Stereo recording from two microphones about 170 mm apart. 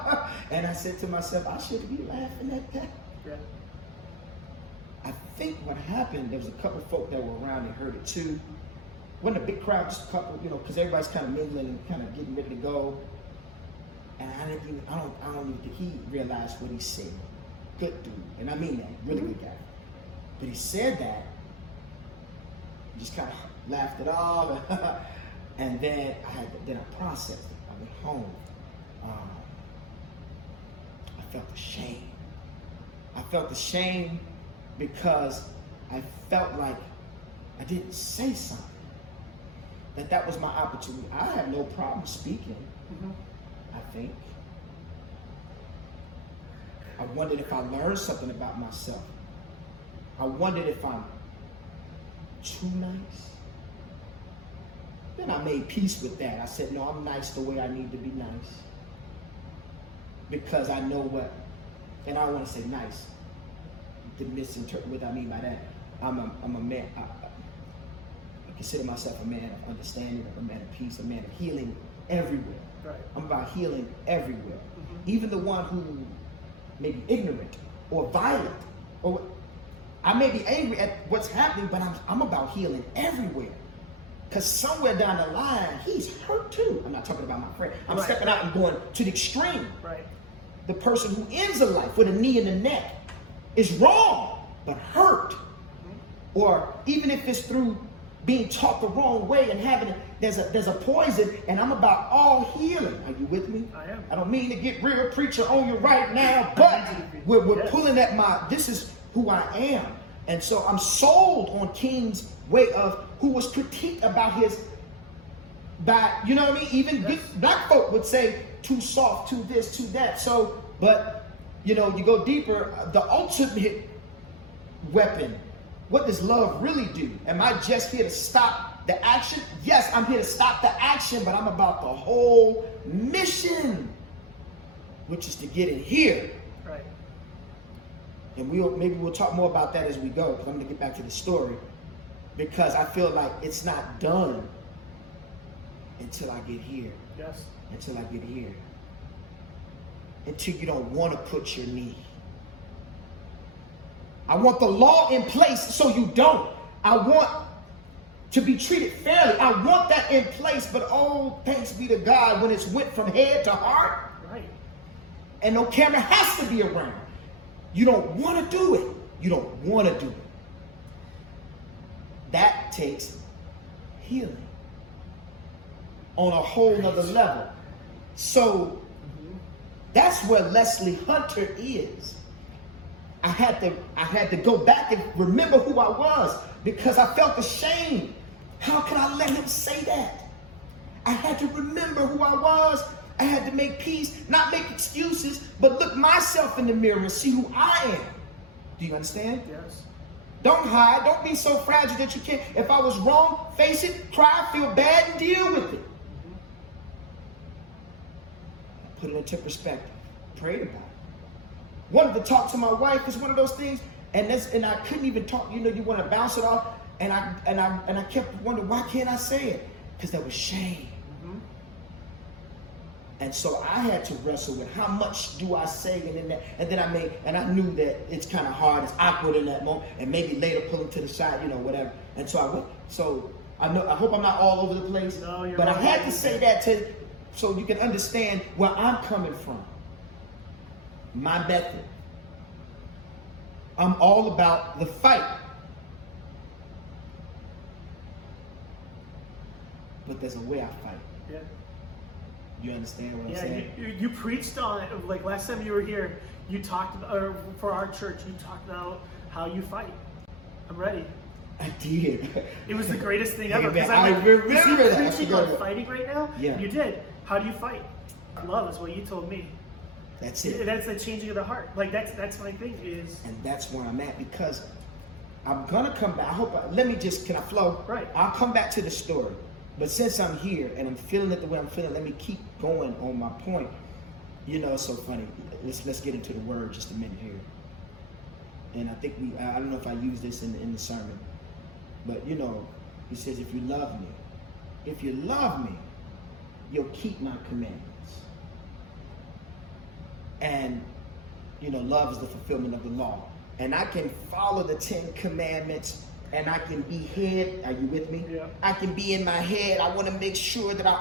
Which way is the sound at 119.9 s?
45° right (ahead or behind).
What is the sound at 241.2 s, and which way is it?
A man's voice, 45° right (ahead or behind).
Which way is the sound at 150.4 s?
45° right (ahead or behind).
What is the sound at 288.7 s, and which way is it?
A woman's voice, 45° right (ahead or behind).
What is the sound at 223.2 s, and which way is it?
A man's voice, 45° right (ahead or behind).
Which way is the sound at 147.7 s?
45° right (ahead or behind).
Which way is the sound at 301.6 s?
45° right (ahead or behind).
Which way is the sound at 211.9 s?
45° right (ahead or behind).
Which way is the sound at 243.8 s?
45° right (ahead or behind).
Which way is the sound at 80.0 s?
45° right (ahead or behind).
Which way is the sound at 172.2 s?
45° right (ahead or behind).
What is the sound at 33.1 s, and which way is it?
Speech, 45° right (ahead or behind).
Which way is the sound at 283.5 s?
45° right (ahead or behind).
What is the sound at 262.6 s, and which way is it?
Speech, 5° right (ahead or behind).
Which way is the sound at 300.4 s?
45° right (ahead or behind).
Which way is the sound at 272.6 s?
10° right (ahead or behind).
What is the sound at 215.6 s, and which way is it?
A man's voice, 45° right (ahead or behind).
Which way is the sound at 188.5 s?
45° right (ahead or behind).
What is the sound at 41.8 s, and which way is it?
Speech, 55° right (ahead or behind).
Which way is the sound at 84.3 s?
45° right (ahead or behind).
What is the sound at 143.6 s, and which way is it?
Speech, 50° right (ahead or behind).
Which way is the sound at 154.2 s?
45° right (ahead or behind).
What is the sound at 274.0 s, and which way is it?
Speech, 45° right (ahead or behind).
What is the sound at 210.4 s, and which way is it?
A man's voice, 65° right (ahead or behind).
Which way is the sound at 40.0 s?
45° right (ahead or behind).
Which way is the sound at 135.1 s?
45° right (ahead or behind).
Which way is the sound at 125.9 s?
45° right (ahead or behind).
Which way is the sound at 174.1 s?
45° right (ahead or behind).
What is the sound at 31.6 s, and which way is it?
Speech, 45° right (ahead or behind).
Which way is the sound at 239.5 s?
55° right (ahead or behind).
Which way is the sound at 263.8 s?
50° right (ahead or behind).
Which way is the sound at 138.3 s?
45° right (ahead or behind).